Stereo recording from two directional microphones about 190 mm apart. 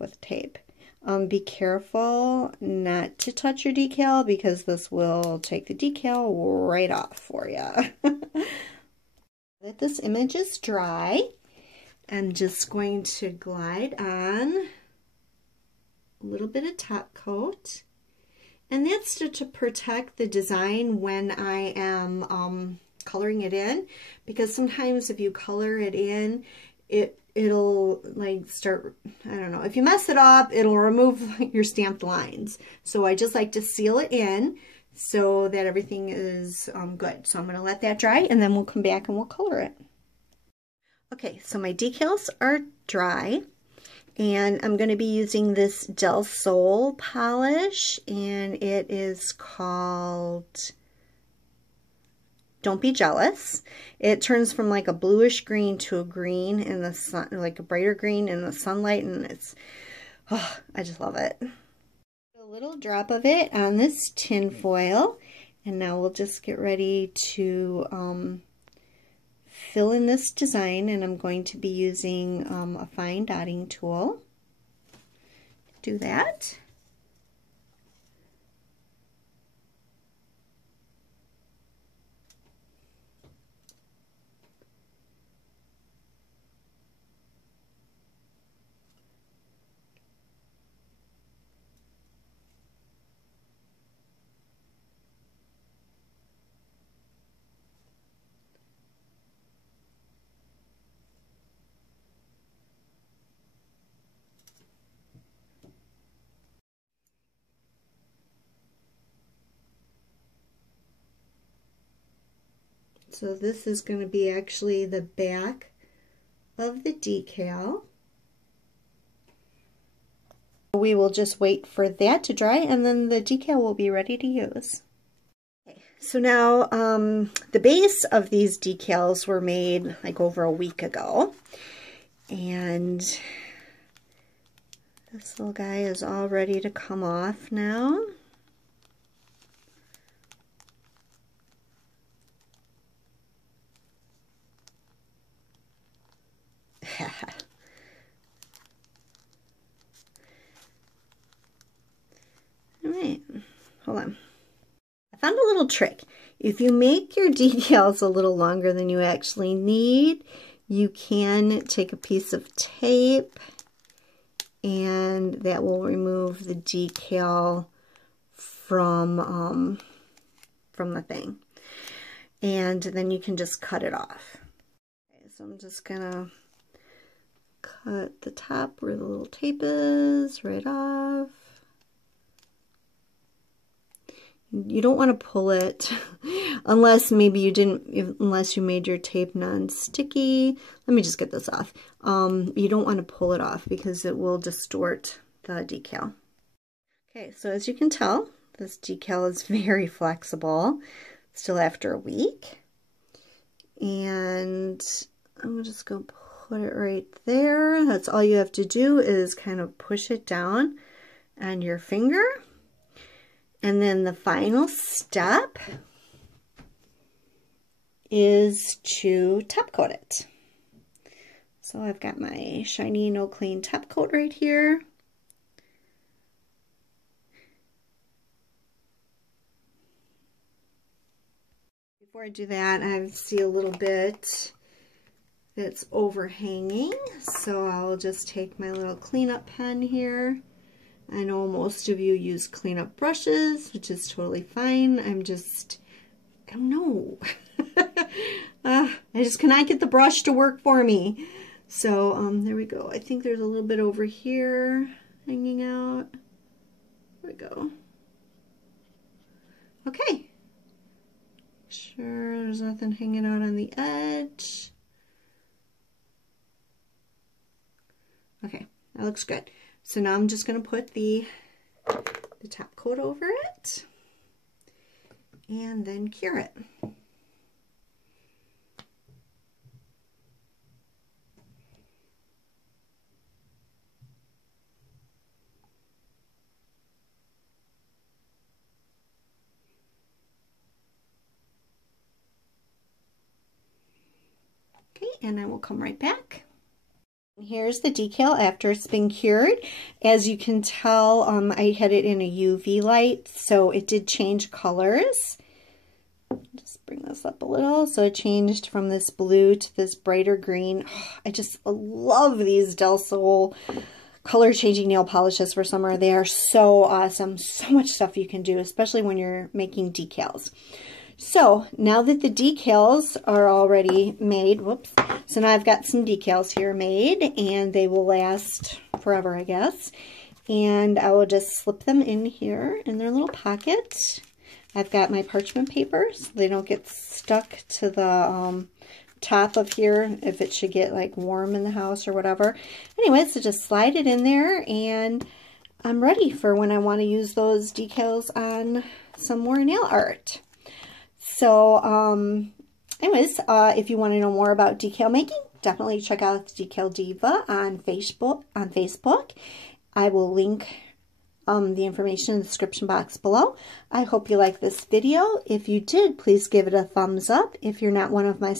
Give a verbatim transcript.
with tape. Um, be careful not to touch your decal because this will take the decal right off for you. That this image is dry, I'm just going to glide on a little bit of top coat, and that's to, to protect the design when I am um, coloring it in, because sometimes if you color it in, it it'll like start, I don't know, if you mess it up, it'll remove your stamped lines. So I just like to seal it in so that everything is um, good. So I'm going to let that dry, and then we'll come back and we'll color it. Okay, so my decals are dry, and I'm going to be using this Del Sol polish, and it is called Don't Be Jealous. It turns from like a bluish green to a green in the sun, like a brighter green in the sunlight, and it's, oh, I just love it. A little drop of it on this tin foil, and now we'll just get ready to um, fill in this design, and I'm going to be using um, a fine dotting tool to do that. So this is going to be actually the back of the decal. We will just wait for that to dry, and then the decal will be ready to use. Okay, so now um, the base of these decals were made like over a week ago, and this little guy is all ready to come off now. All right, hold on. I found a little trick. If you make your decals a little longer than you actually need, you can take a piece of tape, and that will remove the decal from um, from the thing, and then you can just cut it off. Okay, so I'm just gonna cut the top where the little tape is right off. You don't want to pull it unless maybe you didn't, unless you made your tape non-sticky. Let me just get this off. Um, you don't want to pull it off because it will distort the decal. Okay, so as you can tell, this decal is very flexible, still after a week. And I'm gonna just go put it right there. That's all you have to do is kind of push it down on your finger. And then the final step is to top coat it. So I've got my shiny No Clean top coat right here. Before I do that, I see a little bit that's overhanging, so I'll just take my little cleanup pen here. I know most of you use cleanup brushes, which is totally fine. I'm just, I don't know. uh, I just cannot get the brush to work for me. So um, there we go. I think there's a little bit over here hanging out. There we go. Okay. Sure, there's nothing hanging out on the edge. Okay, that looks good. So now I'm just going to put the, the top coat over it and then cure it. Okay, and I will come right back. Here's the decal after it's been cured. As you can tell, um, I had it in a U V light, so it did change colors. Just bring this up a little. So it changed from this blue to this brighter green. Oh, I just love these Del Sol color changing nail polishes for summer. They are so awesome. So much stuff you can do, especially when you're making decals. So now that the decals are already made, whoops, so now I've got some decals here made and they will last forever, I guess. And I will just slip them in here in their little pocket. I've got my parchment paper so they don't get stuck to the um, top of here if it should get like warm in the house or whatever. Anyway, so just slide it in there and I'm ready for when I want to use those decals on some more nail art. So, um, anyways, uh, if you want to know more about decal making, definitely check out Decal Diva on Facebook. On Facebook, I will link um, the information in the description box below. I hope you like this video. If you did, please give it a thumbs up. If you're not one of my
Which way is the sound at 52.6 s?
Centre (ahead or behind).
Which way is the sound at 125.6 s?
5° left (ahead or behind).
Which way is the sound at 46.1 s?
Centre (ahead or behind).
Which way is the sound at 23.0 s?
50° left (ahead or behind).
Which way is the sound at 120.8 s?
30° left (ahead or behind).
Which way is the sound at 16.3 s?
45° left (ahead or behind).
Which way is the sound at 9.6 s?
20° left (ahead or behind).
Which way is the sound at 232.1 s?
45° left (ahead or behind).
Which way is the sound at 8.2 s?
35° left (ahead or behind).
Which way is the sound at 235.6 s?
50° left (ahead or behind).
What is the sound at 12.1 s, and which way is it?
Speech, 50° left (ahead or behind).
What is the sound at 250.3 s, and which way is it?
Speech, 40° left (ahead or behind).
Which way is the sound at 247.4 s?
45° left (ahead or behind).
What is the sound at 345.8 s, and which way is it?
A woman's voice, 30° left (ahead or behind).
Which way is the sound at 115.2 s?
40° left (ahead or behind).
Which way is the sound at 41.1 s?
Centre (ahead or behind).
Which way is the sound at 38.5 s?
30° left (ahead or behind).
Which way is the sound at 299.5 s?
25° left (ahead or behind).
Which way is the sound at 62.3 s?
30° left (ahead or behind).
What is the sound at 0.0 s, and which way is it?
Speech, 35° left (ahead or behind).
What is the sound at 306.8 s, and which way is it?
Speech, 30° left (ahead or behind).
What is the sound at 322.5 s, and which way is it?
Speech, 25° left (ahead or behind).